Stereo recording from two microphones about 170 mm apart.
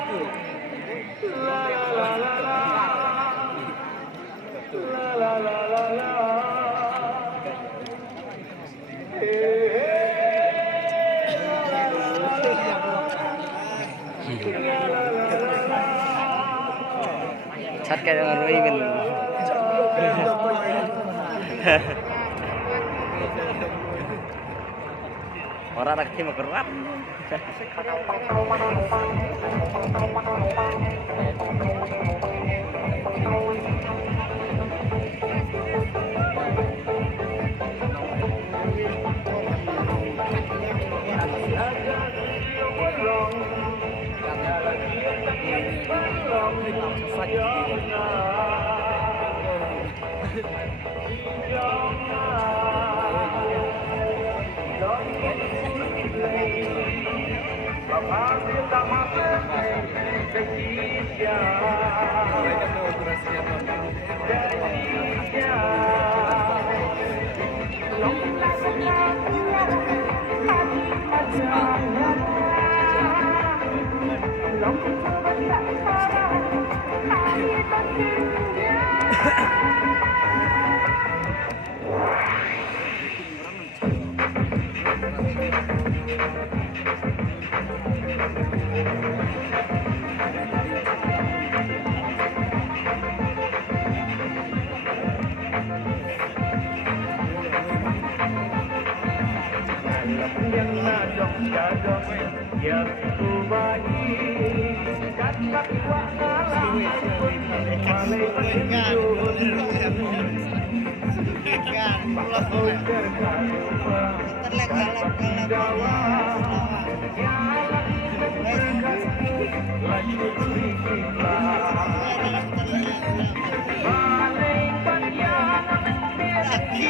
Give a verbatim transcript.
Cái đó rồi mình orang tak cuma keruat.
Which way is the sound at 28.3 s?
20° right (ahead or behind).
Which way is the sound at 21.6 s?
5° right (ahead or behind).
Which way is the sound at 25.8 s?
10° right (ahead or behind).